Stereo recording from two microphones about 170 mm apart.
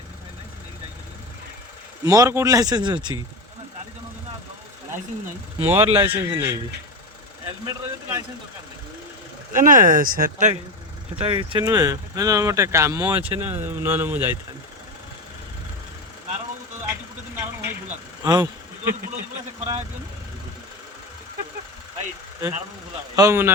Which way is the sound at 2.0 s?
20° right (ahead or behind).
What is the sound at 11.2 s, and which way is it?
Speech, 30° right (ahead or behind).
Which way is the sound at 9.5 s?
50° right (ahead or behind).